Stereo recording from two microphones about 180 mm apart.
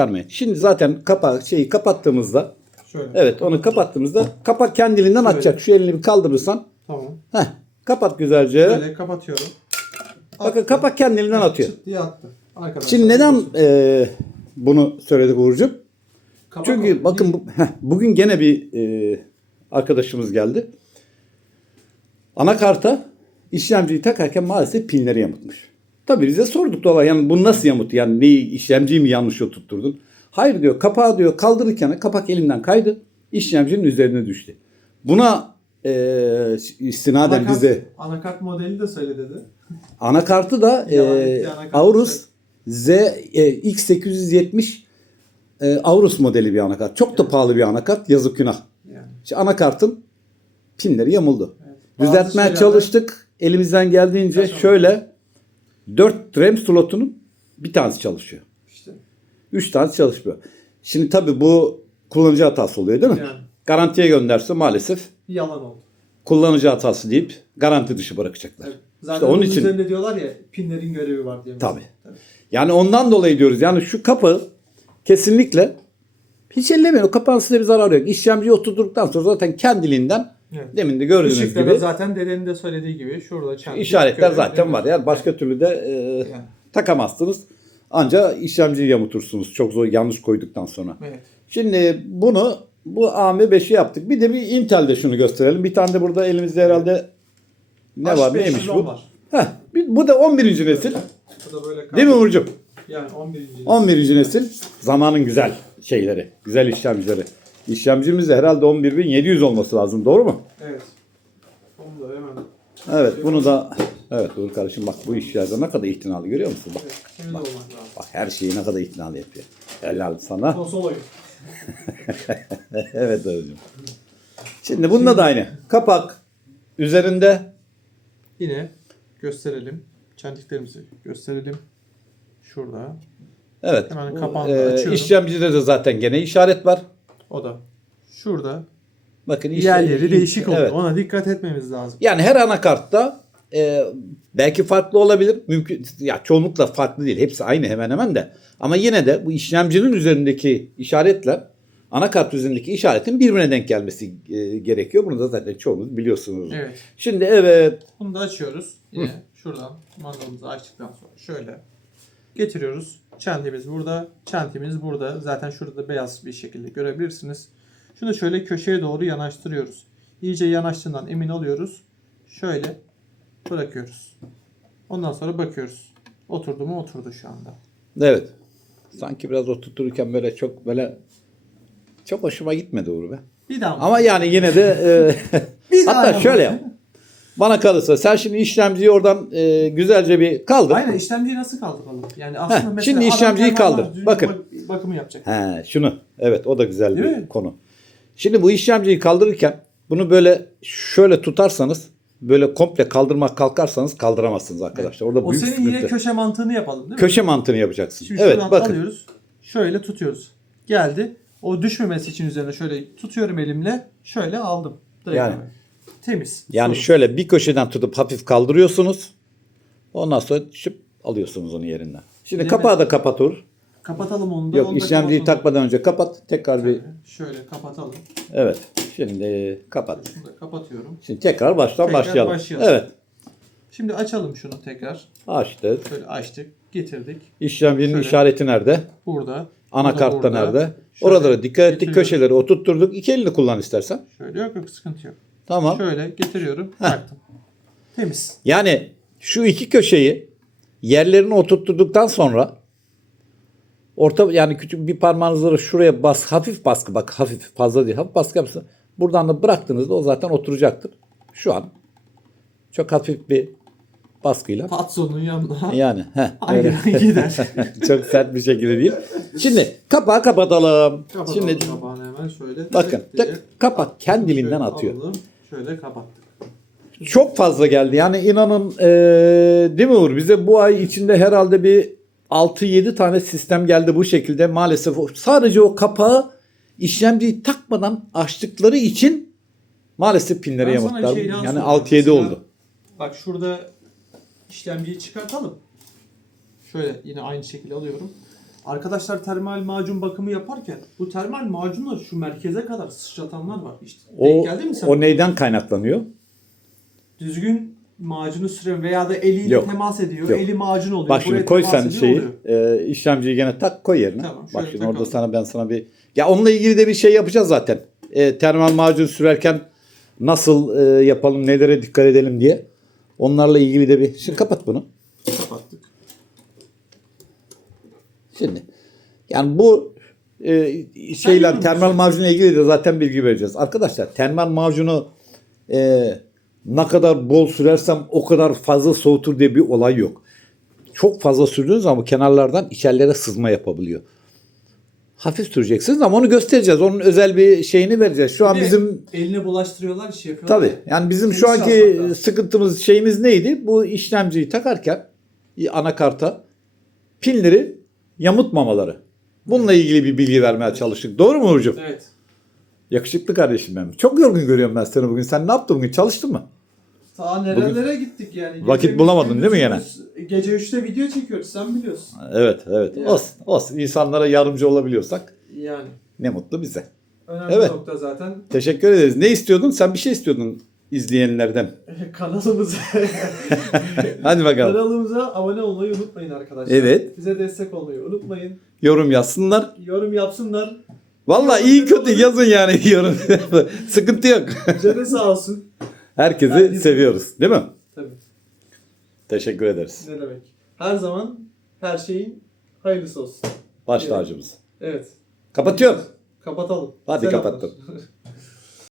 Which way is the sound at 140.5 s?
5° right (ahead or behind).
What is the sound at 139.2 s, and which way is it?
A man's voice, 5° right (ahead or behind).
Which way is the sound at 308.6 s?
5° left (ahead or behind).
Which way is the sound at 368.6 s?
5° left (ahead or behind).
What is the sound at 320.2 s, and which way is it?
A man's voice, 10° left (ahead or behind).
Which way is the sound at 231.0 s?
20° left (ahead or behind).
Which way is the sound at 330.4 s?
5° left (ahead or behind).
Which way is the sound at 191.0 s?
15° left (ahead or behind).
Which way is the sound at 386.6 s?
10° left (ahead or behind).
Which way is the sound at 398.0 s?
5° right (ahead or behind).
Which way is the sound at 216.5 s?
Centre (ahead or behind).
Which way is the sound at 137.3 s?
25° left (ahead or behind).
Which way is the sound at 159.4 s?
5° left (ahead or behind).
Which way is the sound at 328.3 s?
20° left (ahead or behind).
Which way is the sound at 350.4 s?
15° left (ahead or behind).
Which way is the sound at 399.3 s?
5° left (ahead or behind).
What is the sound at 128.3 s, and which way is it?
Speech, 15° left (ahead or behind).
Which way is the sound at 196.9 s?
15° left (ahead or behind).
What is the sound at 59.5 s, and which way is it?
A man's voice, 15° left (ahead or behind).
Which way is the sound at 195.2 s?
15° left (ahead or behind).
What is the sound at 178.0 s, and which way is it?
Speech, centre (ahead or behind).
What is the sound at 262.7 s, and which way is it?
Speech, 10° right (ahead or behind).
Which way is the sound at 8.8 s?
20° left (ahead or behind).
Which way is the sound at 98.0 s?
Centre (ahead or behind).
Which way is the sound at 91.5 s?
15° left (ahead or behind).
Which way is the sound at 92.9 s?
10° left (ahead or behind).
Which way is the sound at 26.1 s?
5° left (ahead or behind).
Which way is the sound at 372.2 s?
5° left (ahead or behind).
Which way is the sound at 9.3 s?
5° right (ahead or behind).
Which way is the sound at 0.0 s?
Centre (ahead or behind).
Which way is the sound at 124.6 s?
15° left (ahead or behind).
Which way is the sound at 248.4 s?
Centre (ahead or behind).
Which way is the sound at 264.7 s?
30° left (ahead or behind).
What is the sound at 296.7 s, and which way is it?
A man's voice, 20° left (ahead or behind).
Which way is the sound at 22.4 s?
5° left (ahead or behind).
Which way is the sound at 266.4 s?
20° left (ahead or behind).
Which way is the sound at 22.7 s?
10° left (ahead or behind).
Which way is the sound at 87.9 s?
20° left (ahead or behind).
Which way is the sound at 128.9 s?
5° left (ahead or behind).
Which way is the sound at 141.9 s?
5° right (ahead or behind).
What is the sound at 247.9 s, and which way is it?
Speech, 25° left (ahead or behind).